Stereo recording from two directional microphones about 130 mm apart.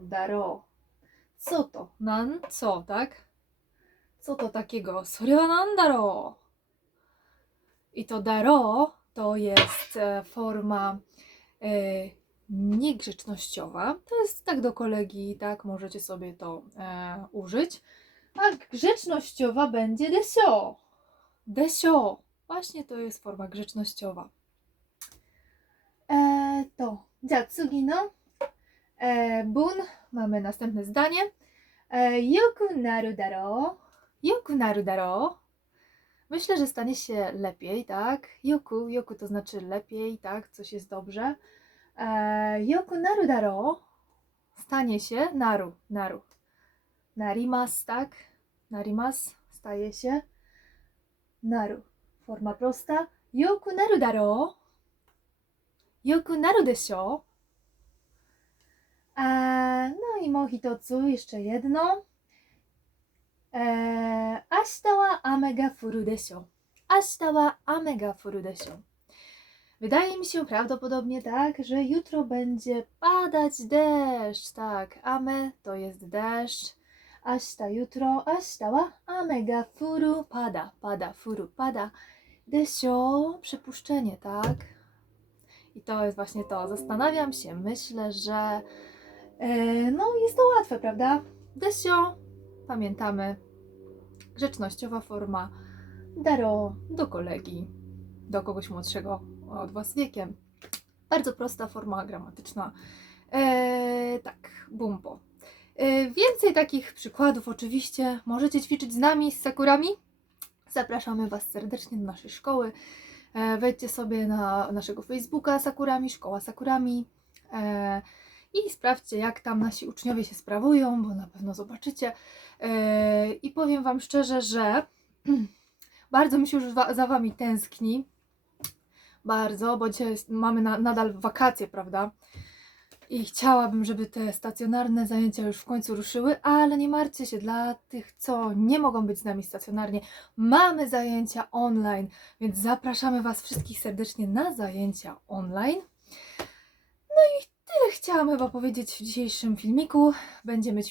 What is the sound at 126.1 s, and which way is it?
Speech, 30° left (ahead or behind).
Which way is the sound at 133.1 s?
35° left (ahead or behind).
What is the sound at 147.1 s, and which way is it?
Speech, 30° left (ahead or behind).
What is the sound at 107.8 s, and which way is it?
Speech, 30° left (ahead or behind).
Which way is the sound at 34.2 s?
30° left (ahead or behind).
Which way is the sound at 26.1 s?
35° left (ahead or behind).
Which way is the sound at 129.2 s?
35° left (ahead or behind).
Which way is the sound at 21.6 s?
45° left (ahead or behind).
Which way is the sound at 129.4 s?
35° left (ahead or behind).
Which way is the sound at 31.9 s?
20° left (ahead or behind).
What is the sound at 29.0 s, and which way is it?
Speech, 20° left (ahead or behind).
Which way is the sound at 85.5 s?
35° left (ahead or behind).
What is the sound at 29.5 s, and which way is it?
Speech, 30° left (ahead or behind).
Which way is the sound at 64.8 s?
25° left (ahead or behind).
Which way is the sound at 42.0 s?
20° left (ahead or behind).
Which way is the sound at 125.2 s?
35° left (ahead or behind).